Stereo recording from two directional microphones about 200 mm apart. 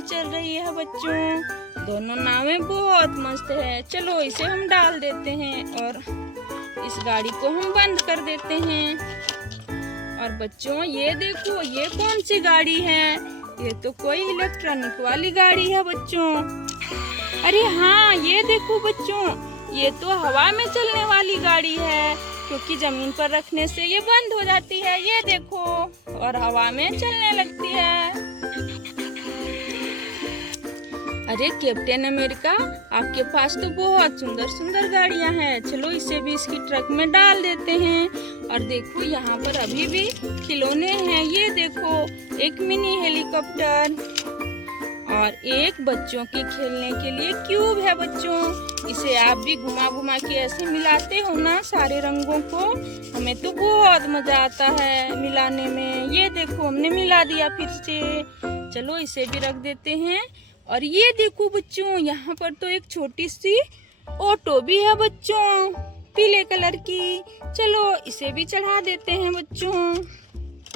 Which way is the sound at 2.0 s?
50° right (ahead or behind).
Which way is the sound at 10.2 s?
55° right (ahead or behind).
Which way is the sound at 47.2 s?
50° right (ahead or behind).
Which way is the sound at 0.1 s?
50° right (ahead or behind).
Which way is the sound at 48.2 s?
50° right (ahead or behind).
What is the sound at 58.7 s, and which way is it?
Speech, 60° right (ahead or behind).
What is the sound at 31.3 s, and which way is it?
Speech, 55° right (ahead or behind).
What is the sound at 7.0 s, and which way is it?
Speech, 55° right (ahead or behind).